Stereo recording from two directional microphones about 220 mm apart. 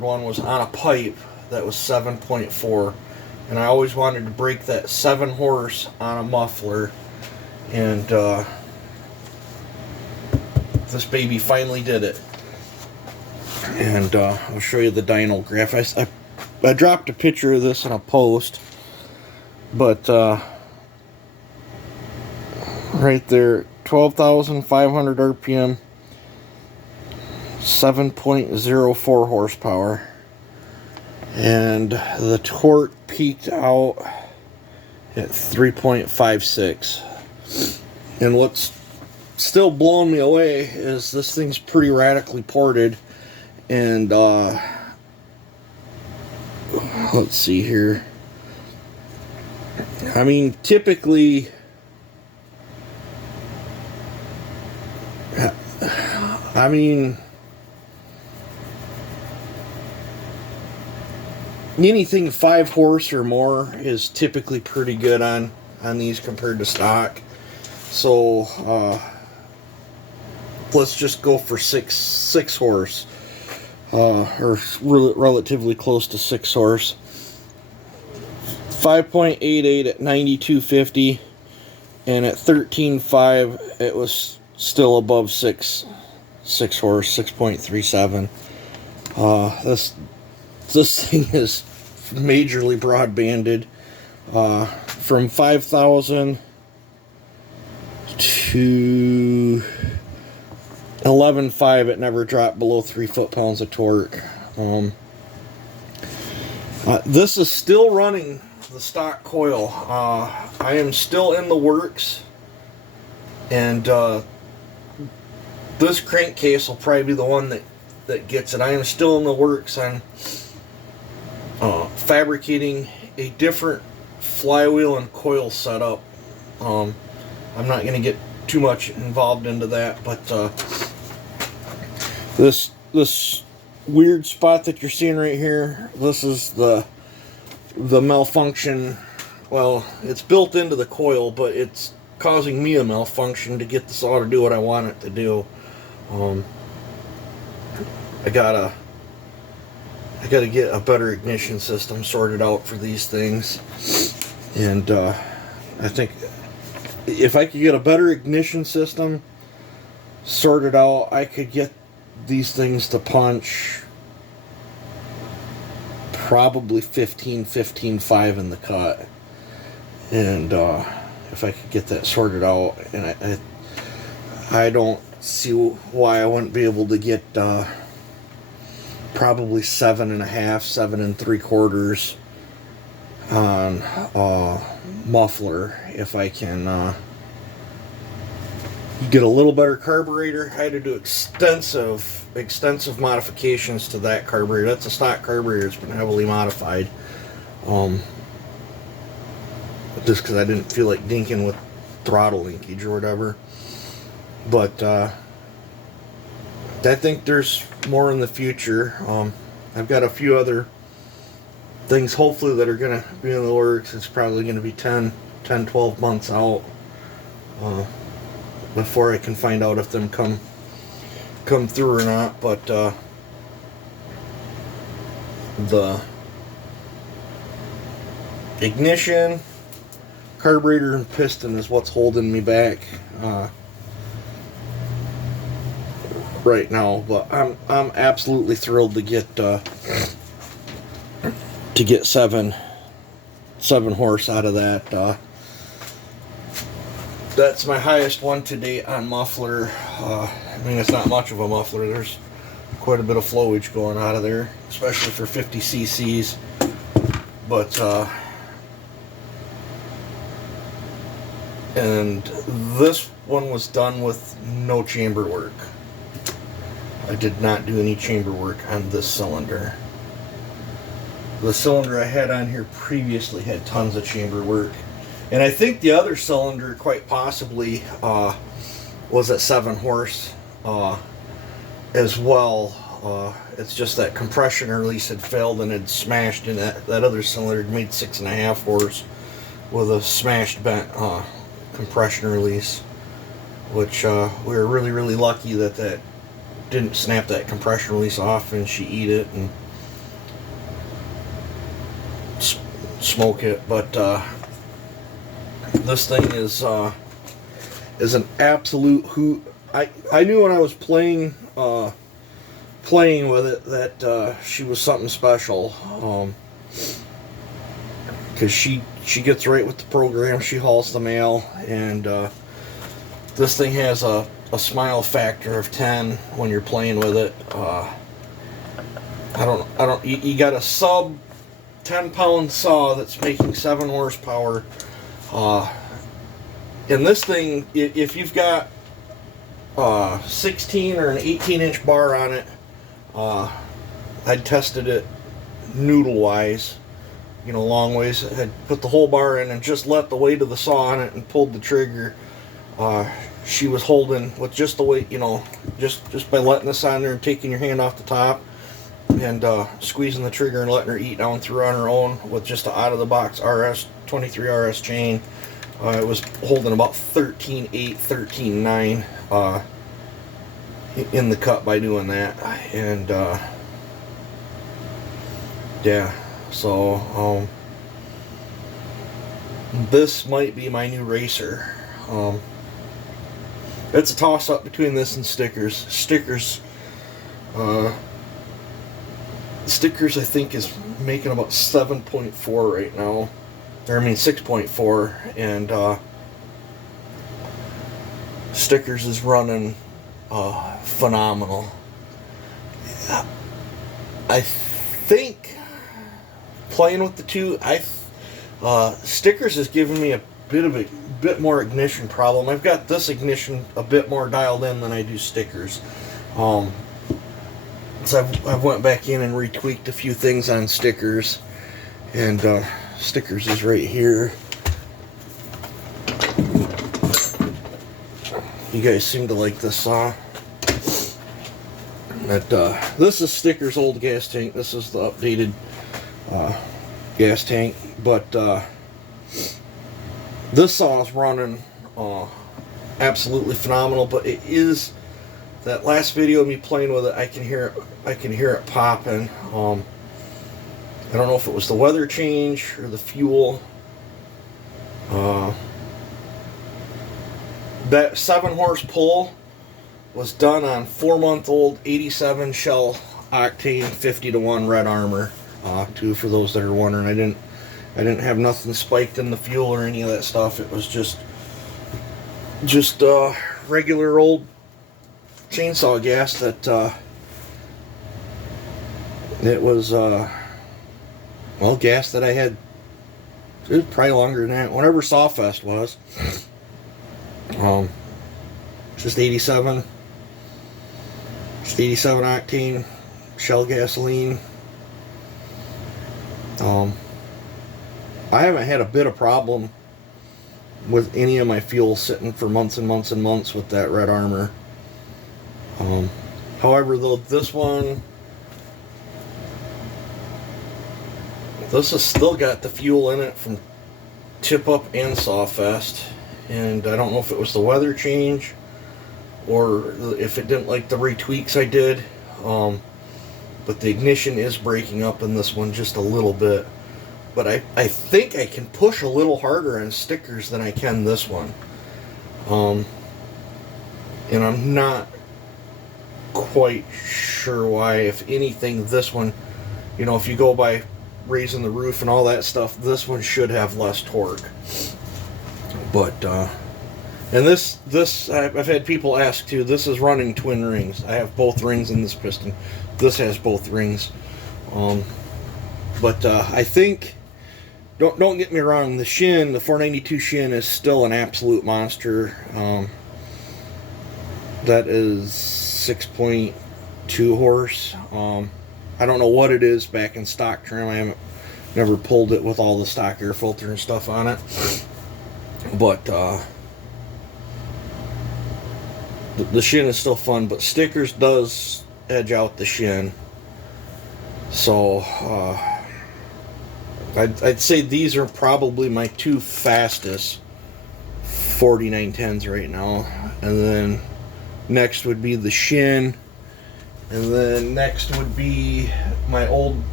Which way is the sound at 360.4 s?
35° right (ahead or behind).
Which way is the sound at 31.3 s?
20° right (ahead or behind).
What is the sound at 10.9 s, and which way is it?
Speech, 40° right (ahead or behind).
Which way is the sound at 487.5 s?
50° right (ahead or behind).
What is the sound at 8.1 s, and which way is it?
Speech, 30° right (ahead or behind).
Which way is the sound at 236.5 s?
50° right (ahead or behind).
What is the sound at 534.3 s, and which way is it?
Speech, 40° right (ahead or behind).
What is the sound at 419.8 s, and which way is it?
Speech, 45° right (ahead or behind).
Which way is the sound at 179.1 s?
45° right (ahead or behind).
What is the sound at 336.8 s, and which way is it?
Speech, 35° right (ahead or behind).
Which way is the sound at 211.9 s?
45° right (ahead or behind).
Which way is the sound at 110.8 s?
35° right (ahead or behind).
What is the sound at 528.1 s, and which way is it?
Speech, 40° right (ahead or behind).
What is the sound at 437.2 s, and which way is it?
Speech, 50° right (ahead or behind).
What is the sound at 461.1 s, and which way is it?
Speech, 35° right (ahead or behind).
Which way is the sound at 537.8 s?
35° right (ahead or behind).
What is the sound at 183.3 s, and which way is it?
Speech, 45° right (ahead or behind).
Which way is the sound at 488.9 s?
55° right (ahead or behind).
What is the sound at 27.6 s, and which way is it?
Speech, 15° right (ahead or behind).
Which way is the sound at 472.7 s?
35° right (ahead or behind).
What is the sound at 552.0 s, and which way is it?
Speech, 45° right (ahead or behind).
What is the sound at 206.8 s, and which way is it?
Speech, 45° right (ahead or behind).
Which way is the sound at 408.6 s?
35° right (ahead or behind).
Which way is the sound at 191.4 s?
10° right (ahead or behind).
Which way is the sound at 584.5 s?
45° right (ahead or behind).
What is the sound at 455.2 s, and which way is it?
Speech, 35° right (ahead or behind).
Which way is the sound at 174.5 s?
50° right (ahead or behind).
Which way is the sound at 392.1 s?
35° right (ahead or behind).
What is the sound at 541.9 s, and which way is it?
Speech, 45° right (ahead or behind).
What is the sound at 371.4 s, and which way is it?
Speech, 35° right (ahead or behind).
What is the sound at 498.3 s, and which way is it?
Speech, 50° right (ahead or behind).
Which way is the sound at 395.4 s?
35° right (ahead or behind).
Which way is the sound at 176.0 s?
50° right (ahead or behind).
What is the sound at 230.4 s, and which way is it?
Speech, 50° right (ahead or behind).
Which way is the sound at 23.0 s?
15° right (ahead or behind).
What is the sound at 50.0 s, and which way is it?
Speech, 45° right (ahead or behind).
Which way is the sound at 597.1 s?
50° right (ahead or behind).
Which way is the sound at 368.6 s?
35° right (ahead or behind).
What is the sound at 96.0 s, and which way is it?
Speech, 40° right (ahead or behind).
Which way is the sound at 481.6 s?
50° right (ahead or behind).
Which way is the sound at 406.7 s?
35° right (ahead or behind).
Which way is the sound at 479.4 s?
50° right (ahead or behind).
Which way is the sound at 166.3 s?
50° right (ahead or behind).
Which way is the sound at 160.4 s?
50° right (ahead or behind).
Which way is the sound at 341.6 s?
45° right (ahead or behind).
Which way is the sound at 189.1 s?
45° right (ahead or behind).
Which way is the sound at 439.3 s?
50° right (ahead or behind).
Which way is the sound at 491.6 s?
55° right (ahead or behind).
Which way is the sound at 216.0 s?
45° right (ahead or behind).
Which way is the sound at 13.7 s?
55° right (ahead or behind).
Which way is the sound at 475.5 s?
45° right (ahead or behind).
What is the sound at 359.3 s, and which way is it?
Speech, 30° right (ahead or behind).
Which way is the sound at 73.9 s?
50° right (ahead or behind).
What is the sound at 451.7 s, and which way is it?
Speech, 35° right (ahead or behind).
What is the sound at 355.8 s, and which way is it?
Speech, 25° right (ahead or behind).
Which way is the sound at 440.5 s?
50° right (ahead or behind).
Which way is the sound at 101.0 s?
30° right (ahead or behind).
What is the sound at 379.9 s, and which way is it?
Speech, 35° right (ahead or behind).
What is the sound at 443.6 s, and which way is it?
Speech, 35° right (ahead or behind).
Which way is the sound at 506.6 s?
50° right (ahead or behind).